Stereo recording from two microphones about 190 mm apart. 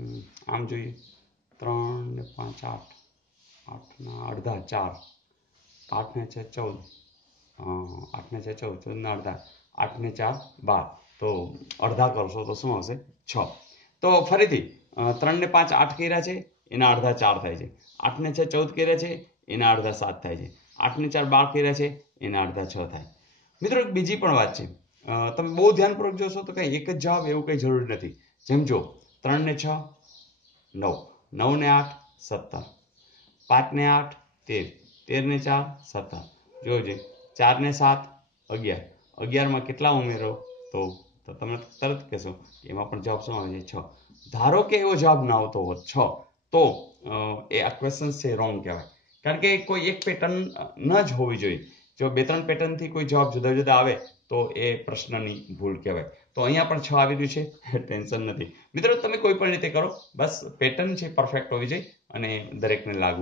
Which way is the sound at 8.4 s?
60° left (ahead or behind).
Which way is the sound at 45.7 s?
40° left (ahead or behind).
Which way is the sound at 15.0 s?
50° left (ahead or behind).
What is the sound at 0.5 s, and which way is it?
Speech, 55° left (ahead or behind).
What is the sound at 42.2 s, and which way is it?
Speech, 55° left (ahead or behind).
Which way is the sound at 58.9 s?
55° left (ahead or behind).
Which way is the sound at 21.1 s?
55° left (ahead or behind).